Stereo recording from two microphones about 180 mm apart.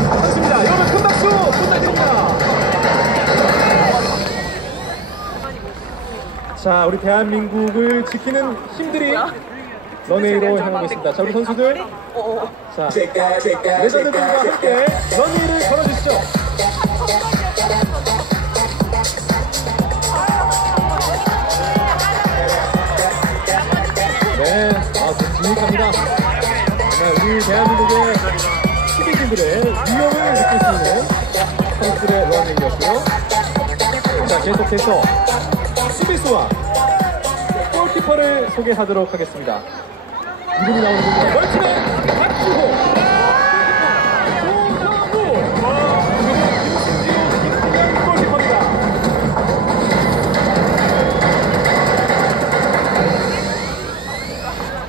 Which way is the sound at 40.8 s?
25° right (ahead or behind).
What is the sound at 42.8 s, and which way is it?
Run, 55° right (ahead or behind).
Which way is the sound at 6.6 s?
30° right (ahead or behind).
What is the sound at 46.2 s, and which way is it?
Music, 25° right (ahead or behind).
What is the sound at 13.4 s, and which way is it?
Speech, 25° right (ahead or behind).